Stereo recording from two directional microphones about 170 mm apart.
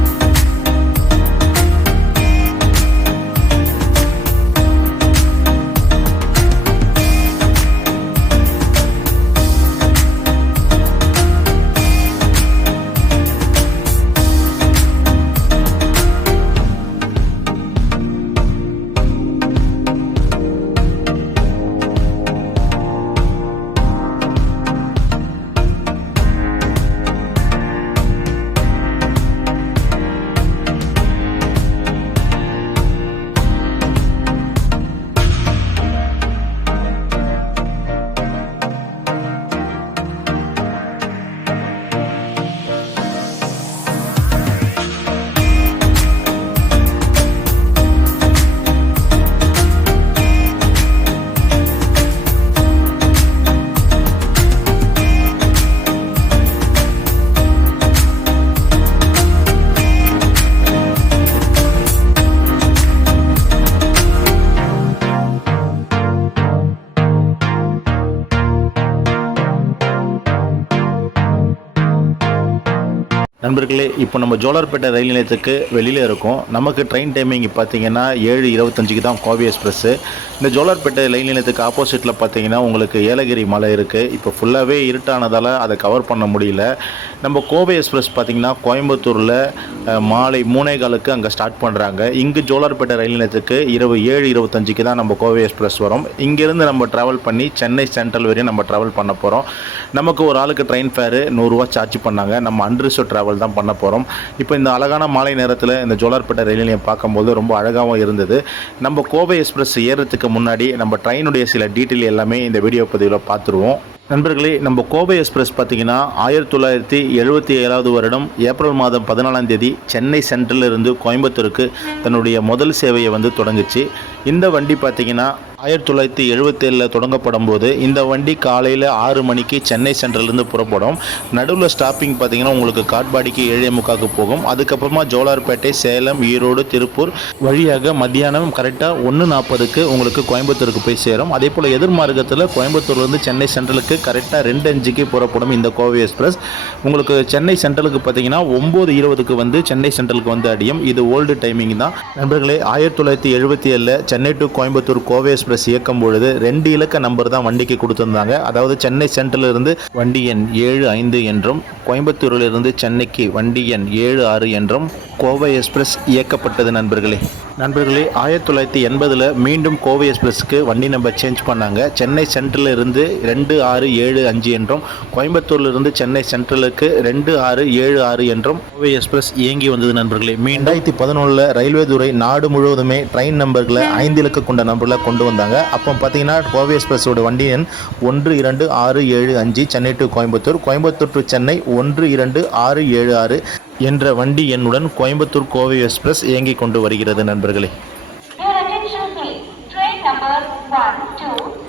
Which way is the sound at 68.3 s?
Centre (ahead or behind).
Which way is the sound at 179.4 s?
35° right (ahead or behind).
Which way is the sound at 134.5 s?
25° right (ahead or behind).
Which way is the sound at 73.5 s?
20° right (ahead or behind).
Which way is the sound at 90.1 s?
15° right (ahead or behind).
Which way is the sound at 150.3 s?
25° right (ahead or behind).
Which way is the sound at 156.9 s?
25° right (ahead or behind).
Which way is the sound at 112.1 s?
15° right (ahead or behind).